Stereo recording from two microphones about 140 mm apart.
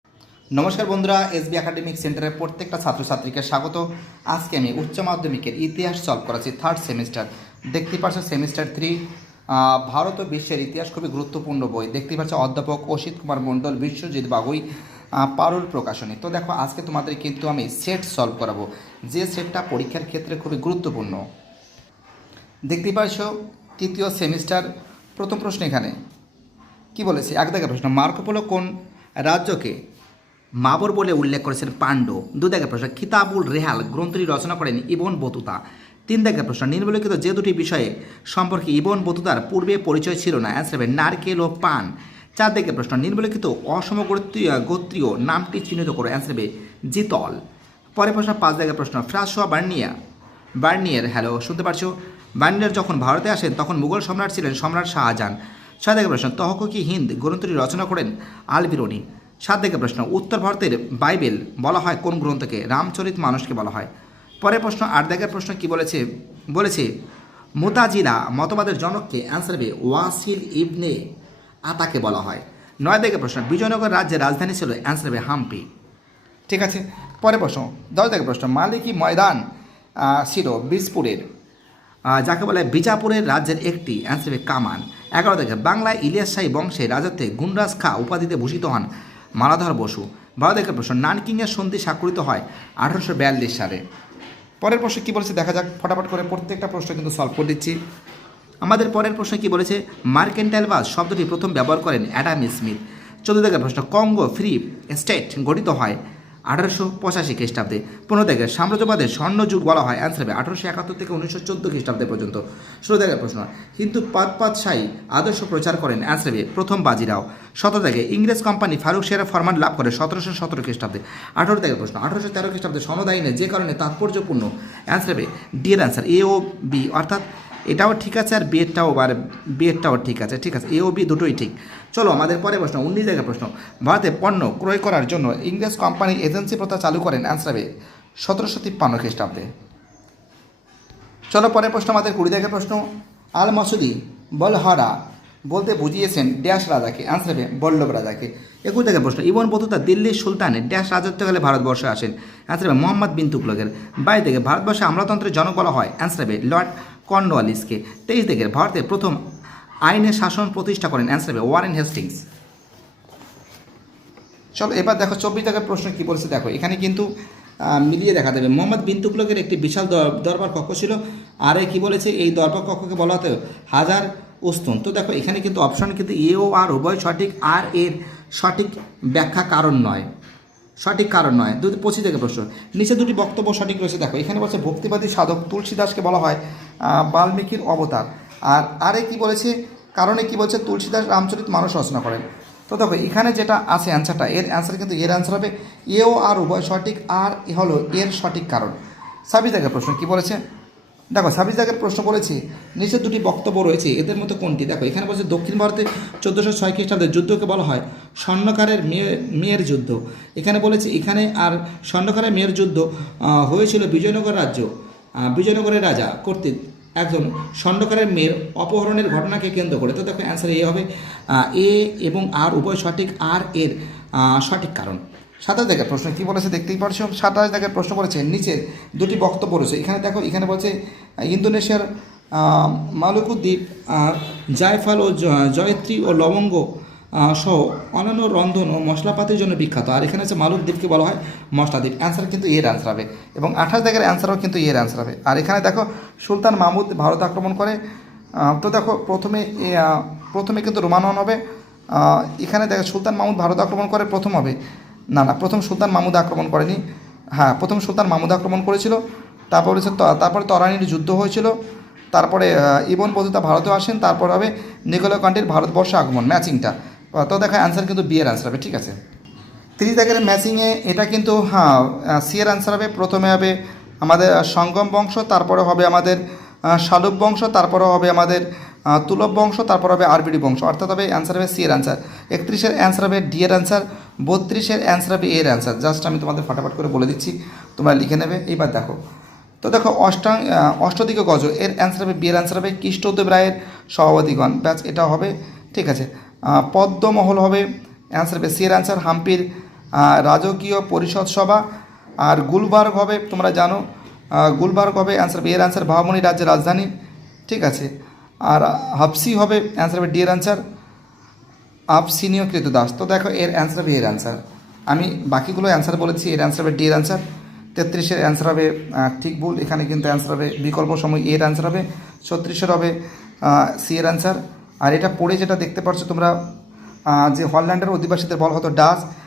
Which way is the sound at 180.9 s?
25° right (ahead or behind).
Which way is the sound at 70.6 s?
35° right (ahead or behind).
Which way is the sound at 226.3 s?
5° right (ahead or behind).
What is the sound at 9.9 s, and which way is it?
Speech, 10° left (ahead or behind).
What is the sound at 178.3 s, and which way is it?
A man's voice, 30° right (ahead or behind).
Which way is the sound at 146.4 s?
10° left (ahead or behind).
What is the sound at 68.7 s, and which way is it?
Speech, 20° right (ahead or behind).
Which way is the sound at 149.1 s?
5° right (ahead or behind).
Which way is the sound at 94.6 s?
Centre (ahead or behind).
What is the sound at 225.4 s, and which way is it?
Speech, 35° right (ahead or behind).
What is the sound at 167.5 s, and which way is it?
A man's voice, 30° right (ahead or behind).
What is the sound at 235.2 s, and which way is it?
A man's voice, 55° right (ahead or behind).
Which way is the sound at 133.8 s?
5° left (ahead or behind).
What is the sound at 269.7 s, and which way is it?
Speech, 20° right (ahead or behind).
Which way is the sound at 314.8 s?
5° left (ahead or behind).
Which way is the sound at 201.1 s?
15° right (ahead or behind).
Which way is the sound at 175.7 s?
20° right (ahead or behind).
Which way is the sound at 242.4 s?
25° right (ahead or behind).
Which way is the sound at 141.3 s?
5° right (ahead or behind).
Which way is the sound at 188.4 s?
25° right (ahead or behind).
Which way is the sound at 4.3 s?
15° right (ahead or behind).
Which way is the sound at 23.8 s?
Centre (ahead or behind).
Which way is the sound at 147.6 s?
25° right (ahead or behind).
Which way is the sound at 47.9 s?
10° left (ahead or behind).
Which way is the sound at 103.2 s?
5° left (ahead or behind).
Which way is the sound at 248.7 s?
20° right (ahead or behind).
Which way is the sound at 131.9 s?
20° right (ahead or behind).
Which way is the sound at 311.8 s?
Centre (ahead or behind).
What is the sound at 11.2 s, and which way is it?
Speech, 5° right (ahead or behind).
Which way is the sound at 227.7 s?
20° right (ahead or behind).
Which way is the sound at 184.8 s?
25° right (ahead or behind).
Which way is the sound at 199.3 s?
25° right (ahead or behind).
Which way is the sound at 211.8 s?
50° right (ahead or behind).